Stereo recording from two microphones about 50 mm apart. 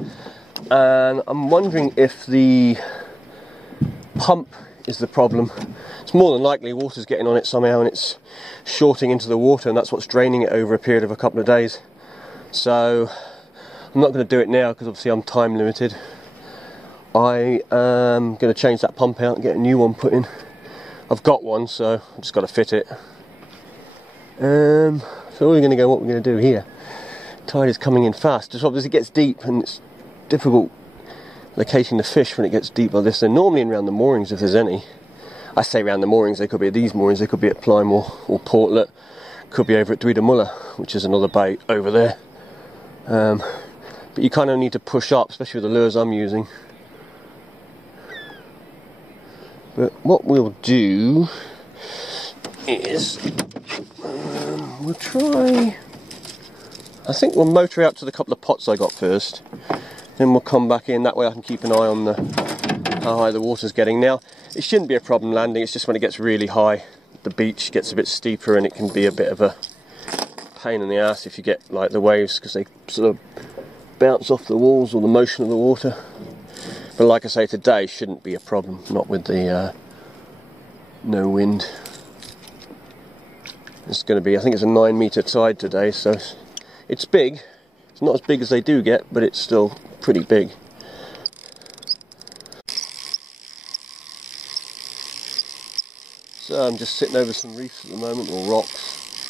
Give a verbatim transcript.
and I'm wondering if the pump is the problem. It's more than likely water's getting on it somehow and it's shorting into the water, and that's what's draining it over a period of a couple of days. So I'm not going to do it now because obviously I'm time limited. I am going to change that pump out and get a new one put in. I've got one, so I've just got to fit it. Um, so we're going to go, what we're going to do here. Tide is coming in fast. Just obviously it gets deep and it's difficult locating the fish when it gets deep like this. They're normally around the moorings if there's any. I say around the moorings, they could be at these moorings, they could be at Plymore or Portlet, could be over at Dwydamulla, which is another bay over there. Um, but you kind of need to push up, especially with the lures I'm using. But what we'll do is um, we'll try. I think we'll motor out to the couple of pots I got first. Then we'll come back in. That way I can keep an eye on the how high the water's getting. Now, it shouldn't be a problem landing. It's just when it gets really high, the beach gets a bit steeper, and it can be a bit of a pain in the ass if you get like the waves, because they sort of bounce off the walls or the motion of the water. But like I say, today shouldn't be a problem, not with the uh, no wind. It's going to be, I think it's a nine metre tide today, so it's big. It's not as big as they do get, but it's still pretty big. So I'm just sitting over some reefs at the moment, or rocks.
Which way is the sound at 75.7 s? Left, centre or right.
Left.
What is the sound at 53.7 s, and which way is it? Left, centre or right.
Power windows, centre.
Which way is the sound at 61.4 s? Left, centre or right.
Left.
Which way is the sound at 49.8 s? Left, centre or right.
Left.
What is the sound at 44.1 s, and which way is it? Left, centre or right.
Speech, centre.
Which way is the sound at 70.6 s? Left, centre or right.
Centre.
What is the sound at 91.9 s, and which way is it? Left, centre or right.
Cricket, right.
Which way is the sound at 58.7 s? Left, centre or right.
Left.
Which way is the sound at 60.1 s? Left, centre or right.
Centre.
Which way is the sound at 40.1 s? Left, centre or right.
Left.